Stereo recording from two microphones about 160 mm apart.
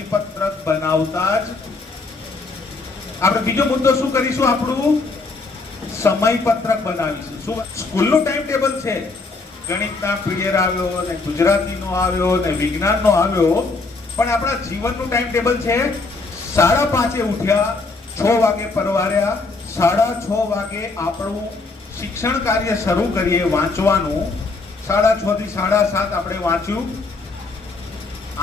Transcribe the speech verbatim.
પત્રક બનાવતા જ આપણે બીજો મુદ્દો શું કરીશું, આપણું સમય પત્રક બનાવીશું. શું સ્કૂલનું ટાઈમ ટેબલ છે, ગણિતના પીરિયડ આવ્યો ને ગુજરાતીનો આવ્યો ને વિજ્ઞાનનો આવ્યો, પણ આપણા જીવનનું ટાઈમ ટેબલ છે સાડા પાંચે ઉઠ્યા, છ વાગે પરવાર્યા, સાડા છ વાગે આપણું શિક્ષણ કાર્ય શરૂ કરીએ વાંચવાનું, સાડા છ થી સાડા સાત આપણે વાંચ્યું,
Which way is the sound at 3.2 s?
15° left (ahead or behind).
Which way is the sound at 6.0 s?
15° left (ahead or behind).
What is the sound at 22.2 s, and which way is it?
A man's voice, 15° left (ahead or behind).